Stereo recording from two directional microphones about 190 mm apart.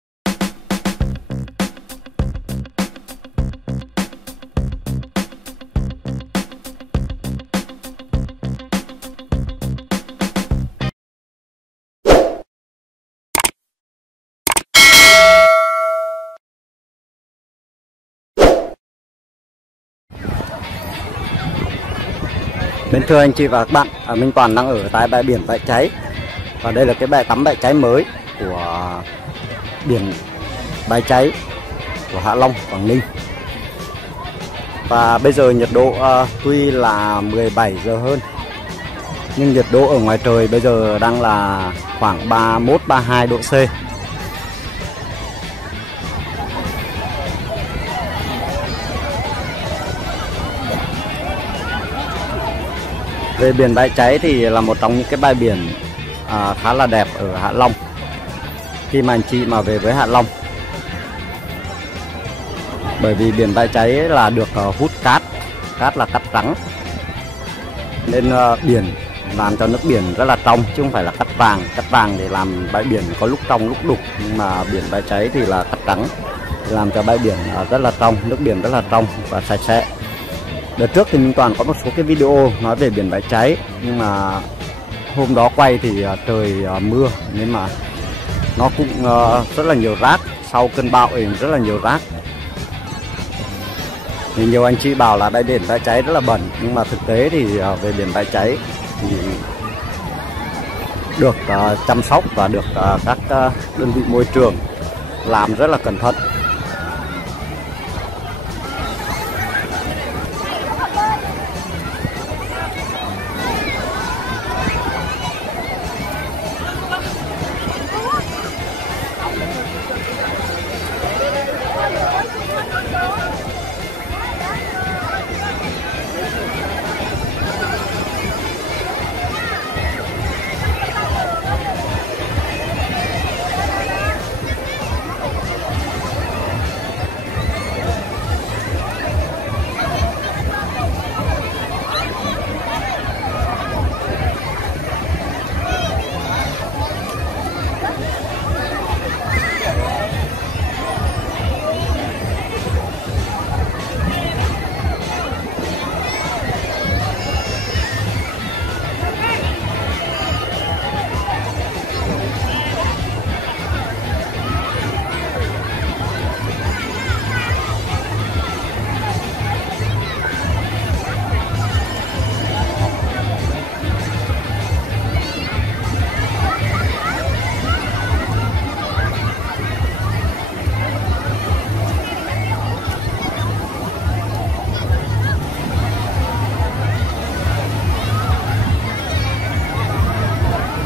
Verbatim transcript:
Mến thưa anh chị và các bạn, à, Minh Toàn đang ở tại bãi biển Bãi Cháy. Và đây là cái bãi tắm Bãi Cháy mới của biển Bãi Cháy của Hạ Long, Quảng Ninh. Và bây giờ nhiệt độ uh, tuy là mười bảy giờ hơn, nhưng nhiệt độ ở ngoài trời bây giờ đang là khoảng ba mươi mốt ba mươi hai độ C. Về biển Bãi Cháy thì là một trong những cái bãi biển à, khá là đẹp ở Hạ Long. Khi mà anh chị mà về với Hạ Long, bởi vì biển Bãi Cháy là được uh, hút cát, cát là cát trắng, nên uh, biển làm cho nước biển rất là trong, chứ không phải là cát vàng. Cát vàng thì làm bãi biển có lúc trong lúc đục, nhưng mà biển Bãi Cháy thì là cát trắng, làm cho bãi biển uh, rất là trong, nước biển rất là trong và sạch sẽ. Đợt trước thì Minh Toàn có một số cái video nói về biển Bãi Cháy, nhưng mà hôm đó quay thì trời mưa nên mà nó cũng rất là nhiều rác. Sau cơn bão thì rất là nhiều rác. Thì nhiều anh chị bảo là bãi biển Bãi Cháy rất là bẩn, nhưng mà thực tế thì về biển Bãi Cháy thì được chăm sóc và được các đơn vị môi trường làm rất là cẩn thận.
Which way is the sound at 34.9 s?
15° left (ahead or behind).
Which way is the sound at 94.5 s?
5° left (ahead or behind).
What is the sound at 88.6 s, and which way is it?
Speech, 5° left (ahead or behind).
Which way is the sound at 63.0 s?
Centre (ahead or behind).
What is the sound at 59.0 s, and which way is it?
Speech, 5° left (ahead or behind).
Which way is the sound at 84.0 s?
15° left (ahead or behind).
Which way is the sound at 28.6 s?
Centre (ahead or behind).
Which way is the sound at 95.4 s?
15° left (ahead or behind).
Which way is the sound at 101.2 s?
15° left (ahead or behind).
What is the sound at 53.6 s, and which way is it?
Speech, 5° left (ahead or behind).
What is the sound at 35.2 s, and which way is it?
Speech, centre (ahead or behind).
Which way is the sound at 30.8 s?
5° left (ahead or behind).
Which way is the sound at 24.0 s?
5° left (ahead or behind).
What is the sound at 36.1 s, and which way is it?
Speech, 20° left (ahead or behind).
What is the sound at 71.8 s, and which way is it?
Speech, 5° left (ahead or behind).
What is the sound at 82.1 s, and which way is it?
Speech, centre (ahead or behind).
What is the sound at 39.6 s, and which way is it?
Speech, 15° left (ahead or behind).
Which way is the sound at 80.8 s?
15° left (ahead or behind).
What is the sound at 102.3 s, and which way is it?
Speech, centre (ahead or behind).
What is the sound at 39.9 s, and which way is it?
Speech, 5° left (ahead or behind).